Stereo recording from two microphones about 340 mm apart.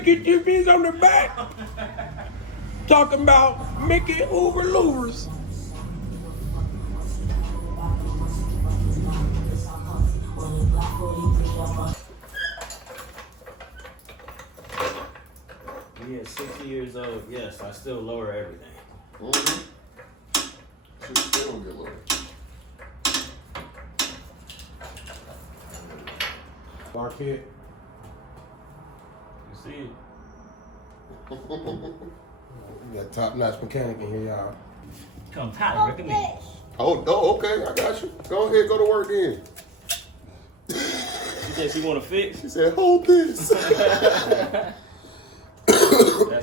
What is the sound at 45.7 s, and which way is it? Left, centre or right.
Cough, centre.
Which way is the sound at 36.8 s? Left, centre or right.
Centre.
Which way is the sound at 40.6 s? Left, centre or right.
Centre.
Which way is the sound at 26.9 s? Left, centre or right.
Left.